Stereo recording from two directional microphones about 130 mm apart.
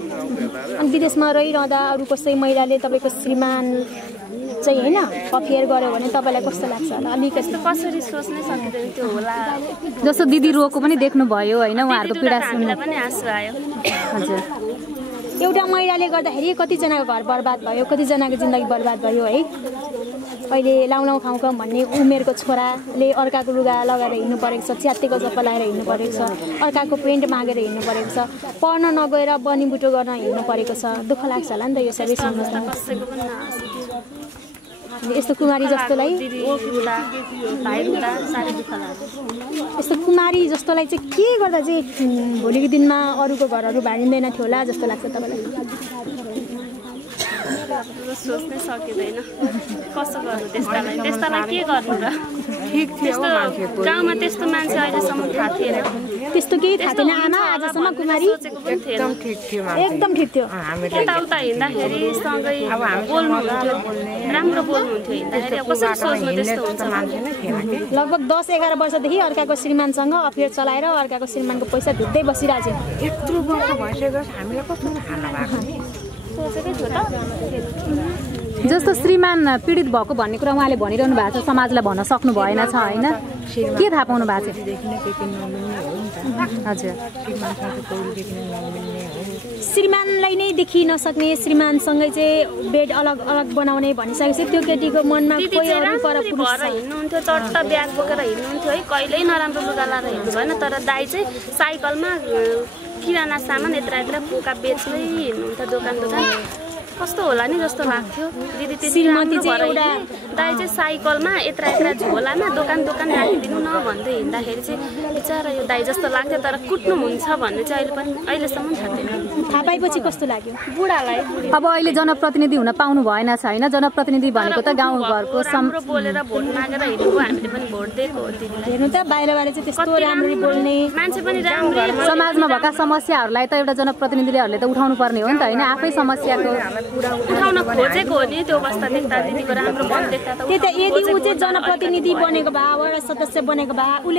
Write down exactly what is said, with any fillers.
अनि विदेशमा रहिरहँदा अरू कसै महिलाले तपाईँको श्रीमान चाहिँ हैन अफेयर गर्यो भने तपाईँलाई कस्तो लाग्छ होला अलिकति कसरी सोच्नै सकिँदैन त्यो होला जस्तो दिदी रोको पनि देख्नु भयो हैन उहाँहरुको पीडा सुन्दा पनि आँसु आयो हजुर एउटा महिलाले गर्दाखेरि कति जनाको घर बर्बाद भयो कति जनाको जिन्दगी बर्बाद भयो है अहिले लाउलाउ खाउँ खाउँ भन्ने उमेरको छोराले अर्काको लुगा लगाएर हिँड्नु परेको छ च्यातेको चप्पल लगाएर हिँड्नु परेको छ अर्काको पेन्ट मागेर हिँड्नु परेको छ पढ्न नगएर बनीबुटो गर्न हिँड्नु परेको छ दुःख लाग्छ होला नि त यो सबै सुन्दा यस्तो कुमारी जस्तोलाई यस्तो कुमारी जस्तोलाई चाहिँ के गर्दा चाहिँ भोलिको दिनमा अरूको घरहरू भाँडिँदैन थियो होला जस्तो लाग्छ तपाईँलाई सोच्नै सकिँदैन कसो गर्नु त्यस्तालाई त्यस्तालाई के गर्नु र ठिक थियो गाउँमा त्यस्तो मान्छे अहिलेसम्म थाहा थिएन त्यस्तो केही थाहा थिएन आमा आजसम्म कुमारी एकदम ठिक थियो एकदम ठिक थियो यताउता हिँड्दाखेरि सँगै बोल्नु राम्रो बोल्नुहुन्थ्यो हिँड्दाखेरि कसरी सोच्नु त्यस्तो हुन्छ लगभग दस एघार वर्षदेखि अर्काको श्रीमानसँग अफेयर चलाएर अर्काको श्रीमानको पैसा ढुक्दै बसिरहेको छ यत्रो वर्ष भइसक्यो हामीलाई कस्तो थाहा भएको जस्तो श्रीमान पीडित भएको भन्ने कुरा उहाँले भनिरहनु भएको छ समाजलाई भन्न सक्नु भएन छ हैन के थाहा पाउनु भएको छ हजुर श्रीमानलाई नै देखि नसक्ने श्रीमानसँगै चाहिँ बेड अलग अलग बनाउने भनिसकेपछि त्यो केटीको मनमा कोही अरू पर पुरुष हिँड्नुहुन्थ्यो चट्ट ब्याग बोकेर हिँड्नुहुन्थ्यो है कहिल्यै नराम्रो लुगा लाएर हिँड्नु भएन तर दाइ चाहिँ साइकलमा किराना सामान यत्र यत्र पोका बेच्दै हिँड्नुहुन्थ्यो दोकान दोकान कस्तो होला नि जस्तो लाग्थ्यो दिदी त्यति राम्रो भएर दाइ चाहिँ साइकलमा यत्र यत्र झोलामा दोकान दोकान राखिदिनु न भन्दै हिँड्दाखेरि चाहिँ बिचारा यो दाइ जस्तो लाग्थ्यो तर कुट्नुहुन्छ भन्ने चाहिँ अहिले पनि अहिलेसम्म थाहा थिएन थाहा पाएपछि कस्तो लाग्यो बुढालाई अब अहिले जनप्रतिनिधि हुन पाउनु भएन छ हैन जनप्रतिनिधि भनेको त गाउँ घरको राम्रो बोलेर भोट मागेर हिँडेको हामीले पनि भोट दिएको हो दिदीलाई हेर्नु त बाहिरबाट चाहिँ त्यस्तो राम्ररी बोल्ने मान्छे पनि राम्रो समाजमा भएका समस्याहरूलाई त एउटा जनप्रतिनिधिले त उठाउनु पर्ने हो नि त हैन आफै समस्याको उठाउन खोजेको हो नि त्यो अवस्था देख्दा दिदीको राम्रो मन देख्दा त त्यही त यदि उ चाहिँ जनप्रतिनिधि बनेको भए वडा सदस्य बनेको भए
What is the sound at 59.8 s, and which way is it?
Speech, 45° left (ahead or behind).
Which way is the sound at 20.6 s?
35° left (ahead or behind).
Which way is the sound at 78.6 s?
15° right (ahead or behind).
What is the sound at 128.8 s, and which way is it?
Speech, 45° left (ahead or behind).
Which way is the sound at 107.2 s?
5° right (ahead or behind).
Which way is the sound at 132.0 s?
20° right (ahead or behind).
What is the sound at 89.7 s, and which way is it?
Speech, 50° left (ahead or behind).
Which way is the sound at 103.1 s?
5° right (ahead or behind).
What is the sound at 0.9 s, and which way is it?
A woman's voice, 30° left (ahead or behind).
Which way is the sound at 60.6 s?
5° right (ahead or behind).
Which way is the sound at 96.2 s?
10° right (ahead or behind).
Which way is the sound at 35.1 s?
35° left (ahead or behind).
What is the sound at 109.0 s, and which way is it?
A woman's voice, 45° left (ahead or behind).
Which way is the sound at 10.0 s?
10° right (ahead or behind).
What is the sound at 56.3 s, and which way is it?
Speech, 40° left (ahead or behind).